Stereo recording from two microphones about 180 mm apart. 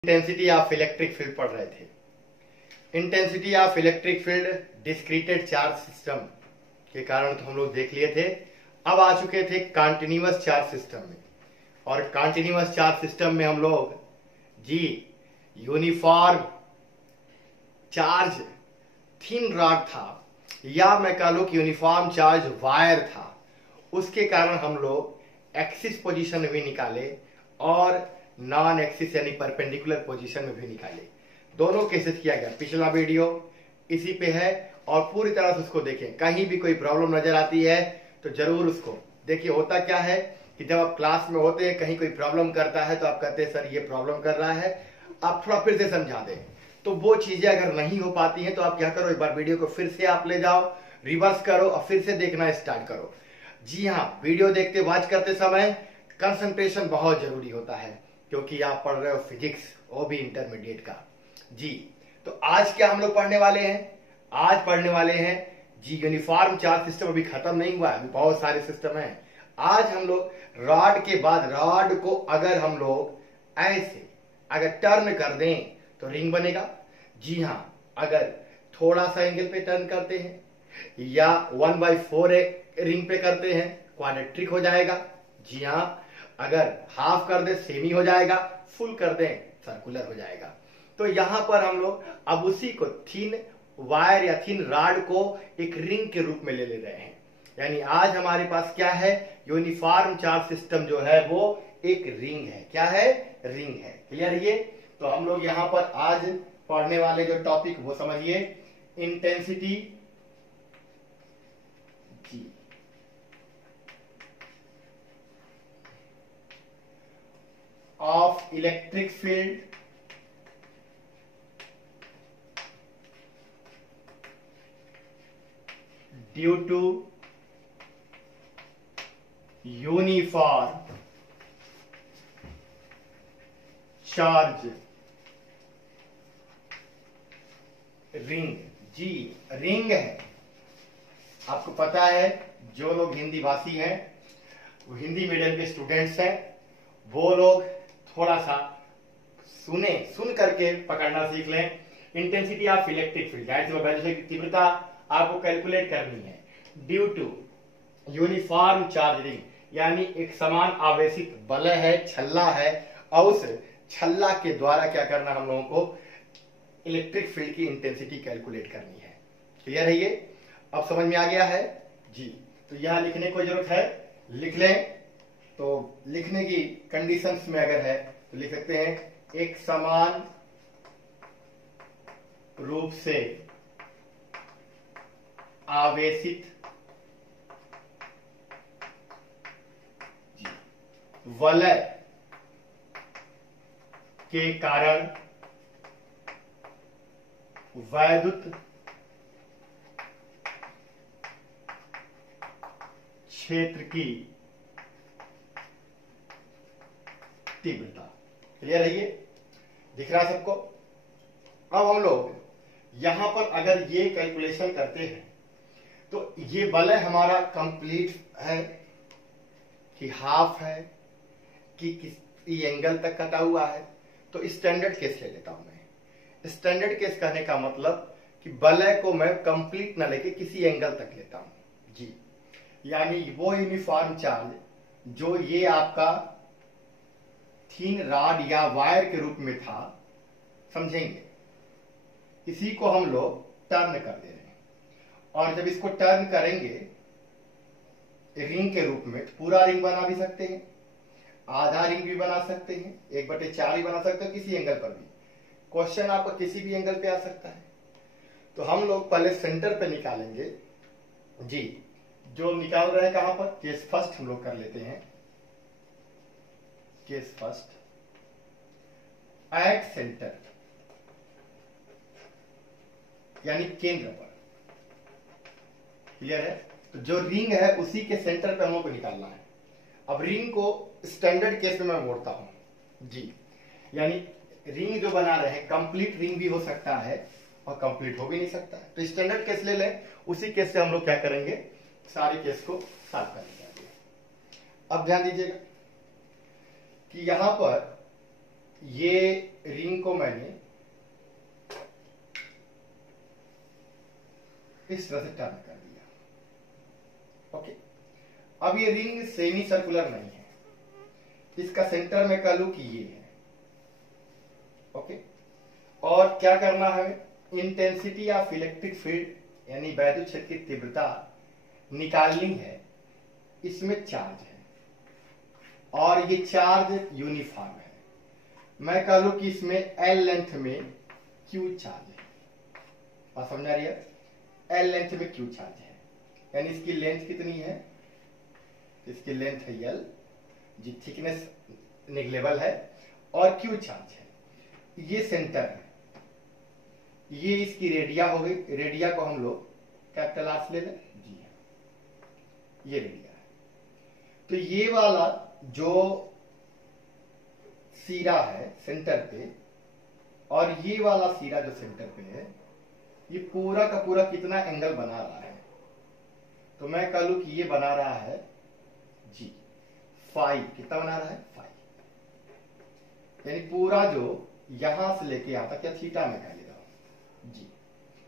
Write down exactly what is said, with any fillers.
Intensity of electric field पढ़ रहे थे। Intensity of electric field डिस्क्रीटेड charge system के कारण तो हम लोग देख लिए थे। अब आ चुके थे कॉन्टिन्यूअस चार्ज सिस्टम में, और कॉन्टिन्यूअस चार्ज सिस्टम में हम लोग जी यूनिफॉर्म चार्ज थिन रॉड था, या मैं कह लूं कि यूनिफॉर्म चार्ज वायर था। उसके कारण हम लोग एक्सिस पोजीशन में भी निकाले और नॉन एक्सिस यानी परपेंडिकुलर पोजीशन में भी निकाले। दोनों केसेस किया गया। पिछला वीडियो इसी पे है और पूरी तरह से उसको देखें। कहीं भी कोई प्रॉब्लम नजर आती है तो जरूर उसको देखिए। होता क्या है कि जब आप क्लास में होते हैं, कहीं कोई प्रॉब्लम करता है तो आप कहते हैं सर ये प्रॉब्लम कर रहा है, आप थोड़ा फिर से समझा दें। तो वो चीजें अगर नहीं हो पाती हैं तो आप क्या करो, एक बार वीडियो को फिर से आप ले जाओ, रिवर्स करो और फिर से देखना स्टार्ट करो। जी हाँ, वीडियो देखते वॉच करते समय कंसंट्रेशन बहुत जरूरी होता है, क्योंकि आप पढ़ रहे हो फिजिक्स, वो भी इंटरमीडिएट का। जी तो आज क्या हम लोग पढ़ने वाले हैं? आज पढ़ने वाले हैं जी यूनिफॉर्म चार्ज सिस्टम। अभी खत्म नहीं हुआ है, बहुत सारे सिस्टम हैं। आज हम लोग रॉड के बाद, रॉड को अगर हम लोग ऐसे अगर टर्न कर दें तो रिंग बनेगा। जी हाँ, अगर थोड़ा सा एंगल पे टर्न करते हैं या वन बाई फोर रिंग पे करते हैं, क्वाड्रेटिक हो जाएगा। जी हाँ, अगर हाफ कर दे सेमी हो जाएगा, फुल कर दें सर्कुलर हो जाएगा। तो यहां पर हम लोग अब उसी को थिन वायर या थिन रॉड को एक रिंग के रूप में ले ले रहे हैं। यानी आज हमारे पास क्या है, यूनिफॉर्म चार्ज सिस्टम जो है वो एक रिंग है। क्या है? रिंग है। क्लियर? ये तो हम लोग यहां पर आज पढ़ने वाले जो टॉपिक वो समझिए, intensity ji of electric field due to uniform charge ring. Ji ring है, आपको पता है जो लोग हिंदी भाषी हैं, वो हिंदी मीडियम के स्टूडेंट्स हैं, वो लोग थोड़ा सा सुने, सुन करके पकड़ना सीख लें। इंटेंसिटी ऑफ इलेक्ट्रिक फील्ड, जैसे तीव्रता आपको कैलकुलेट करनी है due to uniform charge ring, यानी एक समान आवेशित बलय है, छल्ला है, और उस छल्ला के द्वारा क्या करना, हम लोगों को इलेक्ट्रिक फील्ड की इंटेंसिटी कैलकुलेट करनी है। क्लियर है? ये अब समझ में आ गया है जी। तो यहां लिखने को जरूरत है, लिख लें। तो लिखने की कंडीशंस में अगर है तो लिख सकते हैं, एक समान रूप से आवेशित वलय के कारण वैद्युत क्षेत्र की तीव्रता। क्लियर है? ये दिख रहा है सबको? अब हम लोग यहां पर अगर ये कैलकुलेशन करते हैं तो ये वलय हमारा कंप्लीट है कि हाफ है कि किस एंगल तक कटा हुआ है। तो स्टैंडर्ड केस ले लेता हूं मैं। स्टैंडर्ड केस कहने का मतलब कि वलय को मैं कंप्लीट ना लेके किसी एंगल तक लेता हूं जी, यानी वो यूनिफॉर्म चार्ज जो ये आपका थीन रॉड या वायर के रूप में था, समझेंगे, इसी को हम लोग टर्न कर दे रहे हैं। और जब इसको टर्न करेंगे रिंग के रूप में, तो पूरा रिंग बना भी सकते हैं, आधा रिंग भी बना सकते हैं, एक बटे चार भी बना सकते हो, किसी एंगल पर भी। क्वेश्चन आपका किसी भी एंगल पे आ सकता है। तो हम लोग पहले सेंटर पे निकालेंगे जी, जो निकाल रहे हैं कहां पर, केस फर्स्ट हम लोग कर लेते हैं। केस फर्स्ट एट सेंटर, यानी केंद्र पर। क्लियर है? तो जो रिंग है उसी के सेंटर पे हम लोग को निकालना है। अब रिंग को स्टैंडर्ड केस में मैं मोड़ता हूं जी, यानी रिंग जो बना रहे हैं कंप्लीट रिंग भी हो सकता है और कंप्लीट हो भी नहीं सकता है। तो स्टैंडर्ड केस ले लें, उसी केस से हम लोग क्या करेंगे, सारे केस को साफ कर लेंगे। अब ध्यान दीजिएगा कि यहां पर ये रिंग को मैंने इस तरह से टर्न कर दिया। ओके, अब ये रिंग सेमी सर्कुलर नहीं है, इसका सेंटर में कह लूं कि ये है। ओके, और क्या करना है, इंटेंसिटी ऑफ इलेक्ट्रिक फील्ड यानी वैद्युत क्षेत्र की तीव्रता निकालनी है। इसमें चार्ज है और ये चार्ज यूनिफॉर्म है। मैं कह लूं कि इसमें एल लेंथ में क्यू चार्ज है। और समझा रही है, एल लेंथ में क्यू चार्ज है, यानी इसकी लेंथ कितनी है, इसकी लेंथ है एल जी, थिकनेस निगलेबल है और क्यू चार्ज है। ये सेंटर है, ये इसकी रेडिया हो गई। रेडिया को हम लोग कैपिटल आर से ले लें जी, ये रेडिया है। तो ये वाला जो सीरा है सेंटर पे और ये वाला सीरा जो सेंटर पे है, ये पूरा का पूरा कितना एंगल बना रहा है, तो मैं कह लूं कि ये बना रहा है जी फाइव। कितना बना रहा है, फाइव। यानी पूरा जो यहां से लेके आता, क्या थीटा में कह लेगा जी,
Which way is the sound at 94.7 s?
10° right (ahead or behind).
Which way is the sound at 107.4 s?
15° right (ahead or behind).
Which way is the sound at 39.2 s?
5° right (ahead or behind).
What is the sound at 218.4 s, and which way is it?
A man's voice, 15° right (ahead or behind).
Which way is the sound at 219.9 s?
10° right (ahead or behind).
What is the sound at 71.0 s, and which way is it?
Speech, 5° right (ahead or behind).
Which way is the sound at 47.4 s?
5° right (ahead or behind).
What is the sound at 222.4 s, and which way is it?
A man's voice, 10° right (ahead or behind).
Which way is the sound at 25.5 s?
5° right (ahead or behind).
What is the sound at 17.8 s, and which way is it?
A man's voice, 5° right (ahead or behind).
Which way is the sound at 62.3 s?
5° right (ahead or behind).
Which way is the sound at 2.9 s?
5° right (ahead or behind).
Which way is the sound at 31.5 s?
5° right (ahead or behind).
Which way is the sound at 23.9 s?
Centre (ahead or behind).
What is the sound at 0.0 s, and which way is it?
Speech, 5° right (ahead or behind).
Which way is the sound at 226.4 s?
5° right (ahead or behind).